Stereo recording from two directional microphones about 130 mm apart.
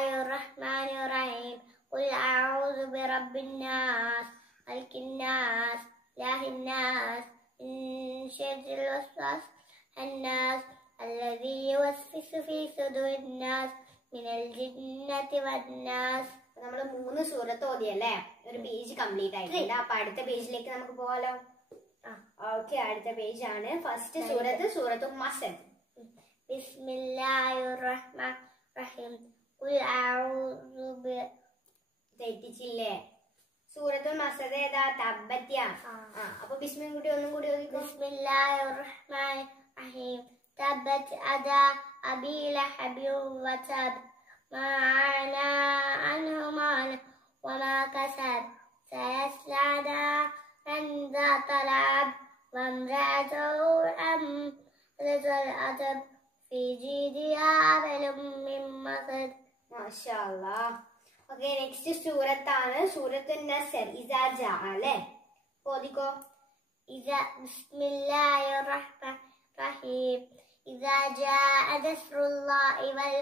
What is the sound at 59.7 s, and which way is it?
A woman's voice, 20° left (ahead or behind).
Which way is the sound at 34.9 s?
25° left (ahead or behind).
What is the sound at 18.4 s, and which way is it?
A woman's voice, 25° left (ahead or behind).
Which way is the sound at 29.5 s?
10° right (ahead or behind).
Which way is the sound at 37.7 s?
10° right (ahead or behind).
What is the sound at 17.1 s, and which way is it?
A woman's voice, 20° left (ahead or behind).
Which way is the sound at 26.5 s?
10° right (ahead or behind).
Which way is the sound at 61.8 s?
25° left (ahead or behind).